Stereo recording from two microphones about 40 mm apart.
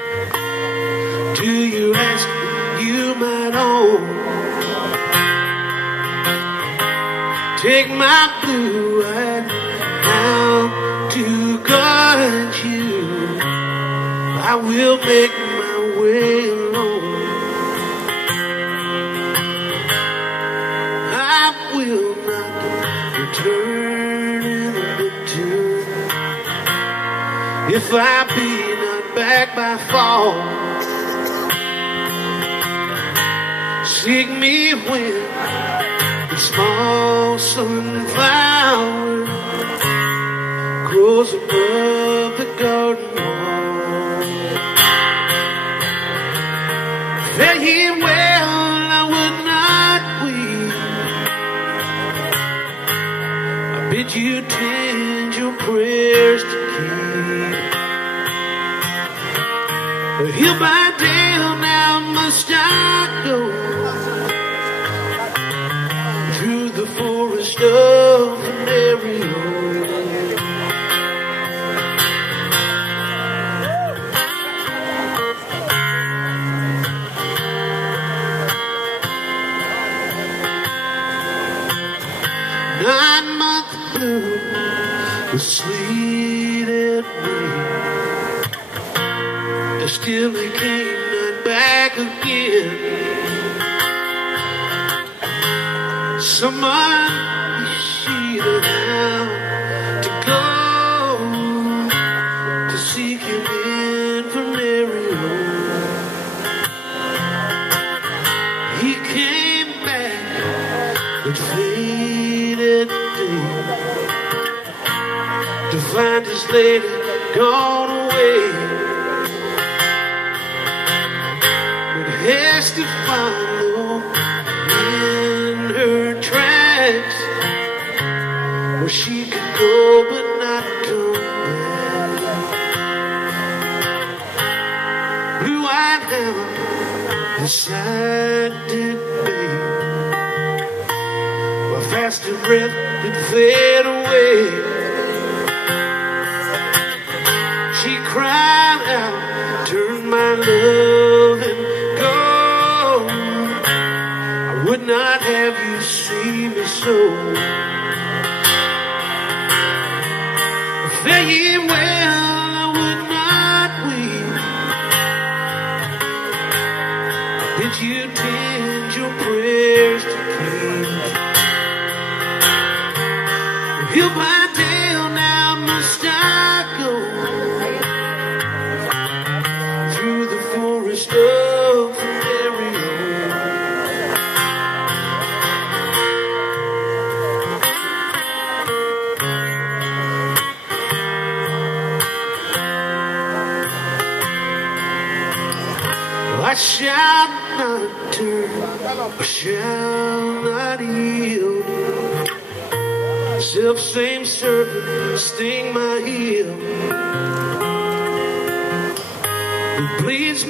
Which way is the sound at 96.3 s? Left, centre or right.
Right.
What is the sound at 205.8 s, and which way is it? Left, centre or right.
Music, right.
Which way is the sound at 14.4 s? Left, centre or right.
Right.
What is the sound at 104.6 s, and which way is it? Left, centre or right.
Music, right.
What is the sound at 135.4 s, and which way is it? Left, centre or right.
Music, right.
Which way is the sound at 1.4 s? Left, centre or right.
Right.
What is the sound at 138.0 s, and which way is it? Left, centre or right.
Music, right.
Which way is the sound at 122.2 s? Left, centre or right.
Right.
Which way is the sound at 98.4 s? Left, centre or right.
Right.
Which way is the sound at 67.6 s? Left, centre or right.
Right.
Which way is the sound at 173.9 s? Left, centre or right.
Right.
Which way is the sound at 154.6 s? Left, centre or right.
Right.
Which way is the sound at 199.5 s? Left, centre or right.
Right.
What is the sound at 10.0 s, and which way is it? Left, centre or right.
Music, right.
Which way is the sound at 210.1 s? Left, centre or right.
Right.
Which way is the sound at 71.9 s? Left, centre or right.
Right.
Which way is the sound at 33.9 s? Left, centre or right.
Right.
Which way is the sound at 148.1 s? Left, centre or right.
Right.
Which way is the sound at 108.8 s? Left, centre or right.
Right.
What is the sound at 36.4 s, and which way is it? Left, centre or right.
Music, right.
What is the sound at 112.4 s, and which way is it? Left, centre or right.
Music, right.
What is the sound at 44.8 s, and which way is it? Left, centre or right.
Music, right.